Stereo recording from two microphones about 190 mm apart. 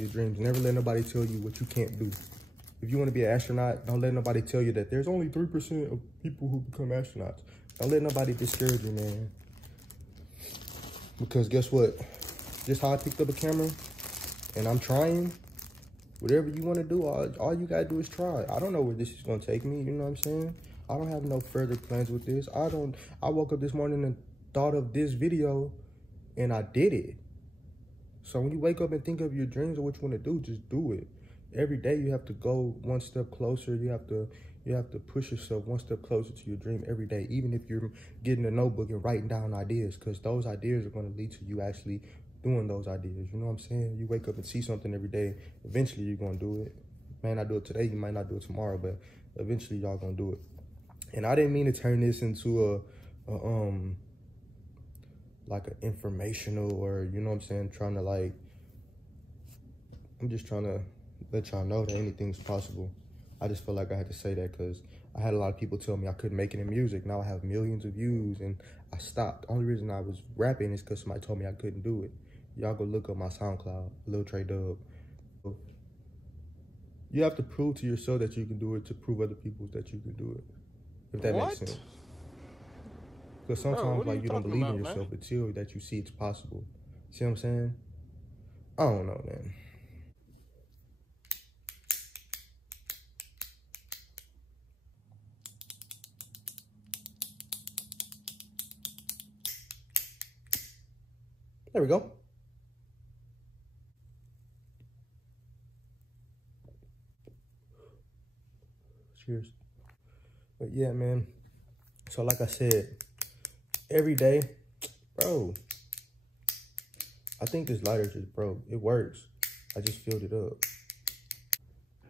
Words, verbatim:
dreams. Never let nobody tell you what you can't do. If you want to be an astronaut, don't let nobody tell you that there's only three percent of people who become astronauts. Don't let nobody discourage you, man. Because guess what? Just how I picked up a camera and I'm trying, whatever you want to do, all, all you got to do is try. I don't know where this is going to take me, you know what I'm saying? I don't have no further plans with this. I don't, I woke up this morning and thought of this video and I did it. So when you wake up and think of your dreams or what you want to do, just do it. Every day you have to go one step closer. You have to you have to push yourself one step closer to your dream every day, even if you're getting a notebook and writing down ideas, because those ideas are going to lead to you actually doing those ideas. You know what I'm saying? You wake up and see something every day. Eventually you're going to do it. You may not do it today. You might not do it tomorrow, but eventually y'all going to do it. And I didn't mean to turn this into a, a um like an informational or, you know what I'm saying, trying to like, I'm just trying to let y'all know that anything's possible. I just feel like I had to say that because I had a lot of people tell me I couldn't make it in music. Now I have millions of views and I stopped. The only reason I was rapping is because somebody told me I couldn't do it. Y'all go look up my SoundCloud, Lil Trey Dub. You have to prove to yourself that you can do it to prove other people that you can do it. If that what? makes sense. Because sometimes, Bro, like, you, you don't believe about, in yourself man? until that you see it's possible. See what I'm saying? I don't know, man. There we go. Cheers. But yeah, man. So like I said, every day, bro, I think this lighter just broke. It works. I just filled it up.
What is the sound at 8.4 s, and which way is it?
Speech, 20° left (ahead or behind).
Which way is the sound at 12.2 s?
15° left (ahead or behind).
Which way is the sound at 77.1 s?
5° right (ahead or behind).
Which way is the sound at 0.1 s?
5° right (ahead or behind).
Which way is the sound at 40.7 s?
5° right (ahead or behind).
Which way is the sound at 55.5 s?
5° right (ahead or behind).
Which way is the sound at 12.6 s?
Centre (ahead or behind).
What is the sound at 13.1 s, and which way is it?
Crumpling, centre (ahead or behind).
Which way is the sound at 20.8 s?
5° right (ahead or behind).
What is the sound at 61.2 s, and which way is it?
Speech, 5° right (ahead or behind).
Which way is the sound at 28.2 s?
5° right (ahead or behind).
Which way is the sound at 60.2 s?
Centre (ahead or behind).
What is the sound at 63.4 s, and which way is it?
Speech, centre (ahead or behind).